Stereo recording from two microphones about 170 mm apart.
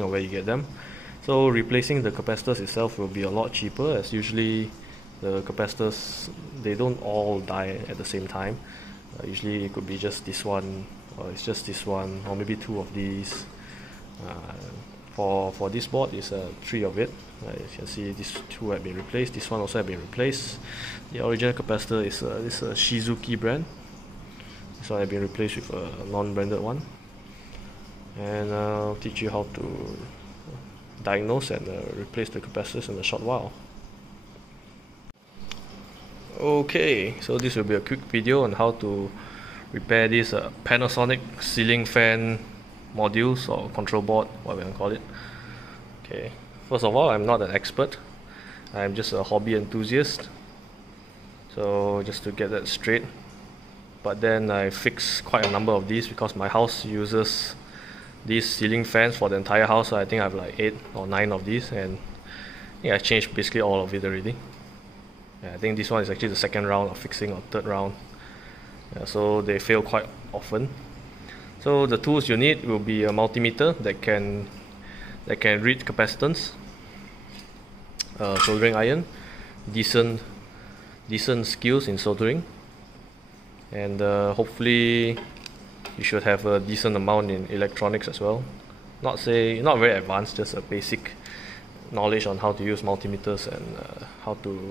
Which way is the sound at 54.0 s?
Centre (ahead or behind).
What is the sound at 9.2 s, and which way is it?
Speech, 20° right (ahead or behind).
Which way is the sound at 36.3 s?
Centre (ahead or behind).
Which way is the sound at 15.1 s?
15° right (ahead or behind).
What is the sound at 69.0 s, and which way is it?
Speech, 5° left (ahead or behind).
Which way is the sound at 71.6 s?
10° left (ahead or behind).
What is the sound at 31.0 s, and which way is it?
Speech, 5° right (ahead or behind).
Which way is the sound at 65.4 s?
Centre (ahead or behind).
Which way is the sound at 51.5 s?
5° left (ahead or behind).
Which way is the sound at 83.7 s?
Centre (ahead or behind).